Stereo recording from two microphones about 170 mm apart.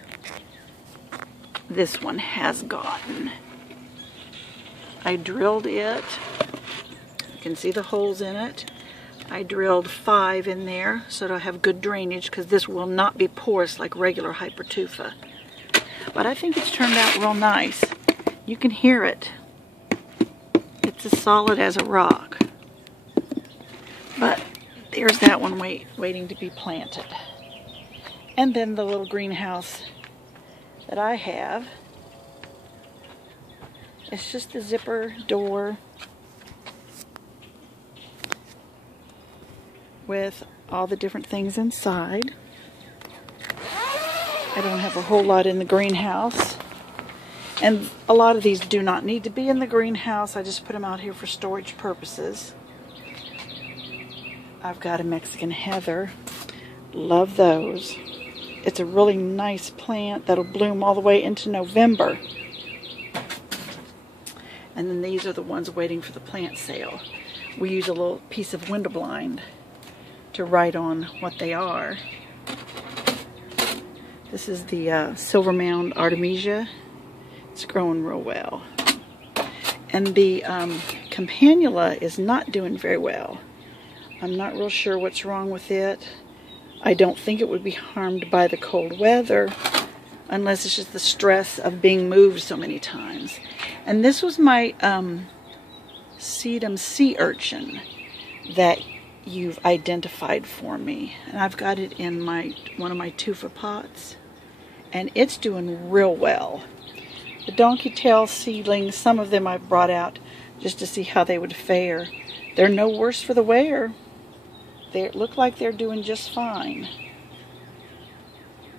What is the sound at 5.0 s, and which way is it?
Speech, 10° right (ahead or behind).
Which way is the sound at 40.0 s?
5° left (ahead or behind).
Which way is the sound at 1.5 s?
10° left (ahead or behind).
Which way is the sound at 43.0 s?
30° left (ahead or behind).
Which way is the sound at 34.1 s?
10° right (ahead or behind).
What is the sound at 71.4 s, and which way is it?
Speech, 5° right (ahead or behind).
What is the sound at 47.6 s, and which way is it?
Speech, 10° left (ahead or behind).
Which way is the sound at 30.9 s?
5° right (ahead or behind).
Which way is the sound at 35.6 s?
Centre (ahead or behind).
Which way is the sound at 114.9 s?
Centre (ahead or behind).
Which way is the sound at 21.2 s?
5° left (ahead or behind).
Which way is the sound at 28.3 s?
5° right (ahead or behind).